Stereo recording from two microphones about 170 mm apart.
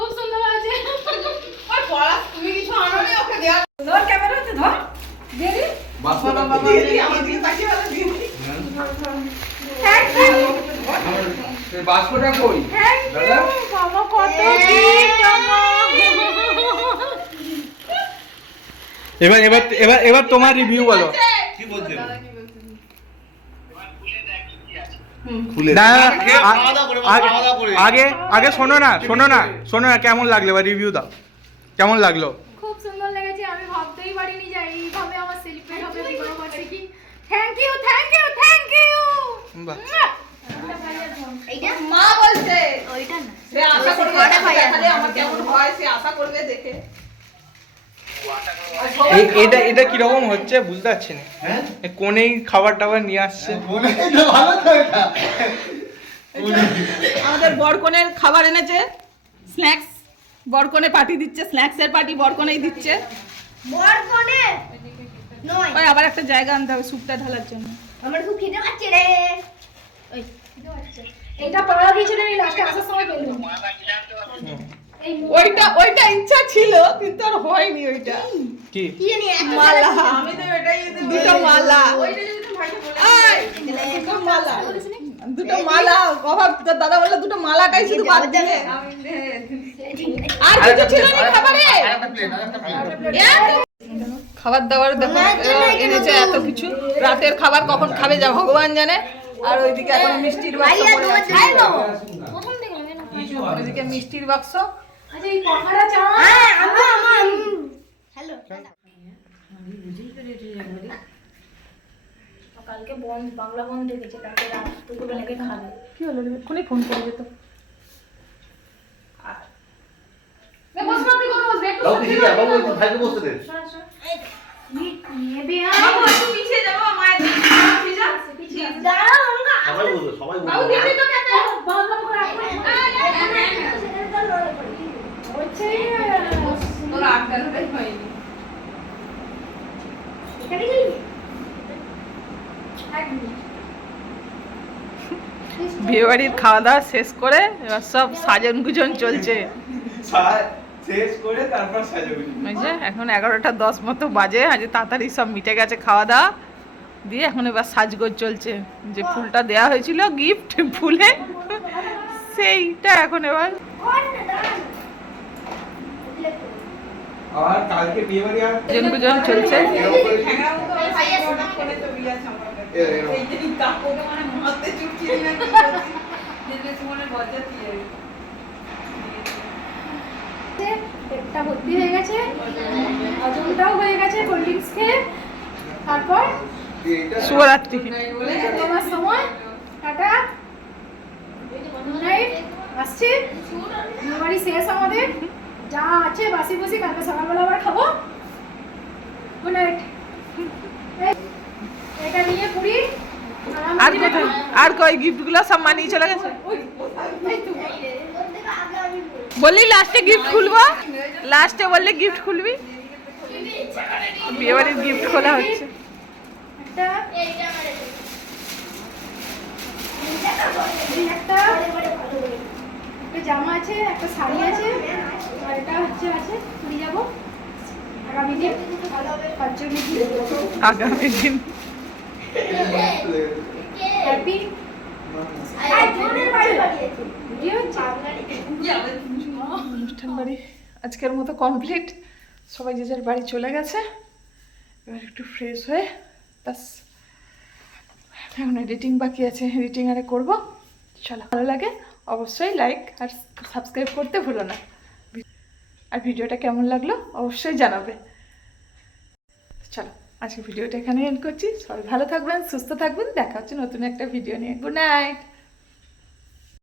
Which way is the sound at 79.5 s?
40° right (ahead or behind).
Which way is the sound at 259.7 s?
5° left (ahead or behind).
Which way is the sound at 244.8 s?
10° left (ahead or behind).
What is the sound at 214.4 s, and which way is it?
A woman's voice, 10° left (ahead or behind).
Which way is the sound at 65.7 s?
55° right (ahead or behind).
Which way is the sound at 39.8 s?
10° left (ahead or behind).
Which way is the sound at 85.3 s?
30° right (ahead or behind).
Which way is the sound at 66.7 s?
55° right (ahead or behind).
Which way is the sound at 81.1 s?
45° right (ahead or behind).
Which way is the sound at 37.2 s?
15° left (ahead or behind).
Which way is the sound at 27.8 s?
10° left (ahead or behind).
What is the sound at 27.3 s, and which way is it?
Speech, 90° left.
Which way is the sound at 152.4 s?
5° left (ahead or behind).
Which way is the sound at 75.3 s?
40° right (ahead or behind).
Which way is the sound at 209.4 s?
30° left (ahead or behind).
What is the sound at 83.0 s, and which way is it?
Speech, 45° right (ahead or behind).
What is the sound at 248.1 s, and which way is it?
A woman's voice, 5° left (ahead or behind).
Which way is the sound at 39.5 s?
30° left (ahead or behind).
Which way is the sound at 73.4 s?
65° right (ahead or behind).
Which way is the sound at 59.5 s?
45° right (ahead or behind).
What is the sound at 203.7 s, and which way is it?
A woman's voice, 15° left (ahead or behind).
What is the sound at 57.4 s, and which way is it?
Speech, 30° right (ahead or behind).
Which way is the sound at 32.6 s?
15° left (ahead or behind).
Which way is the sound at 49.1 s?
5° left (ahead or behind).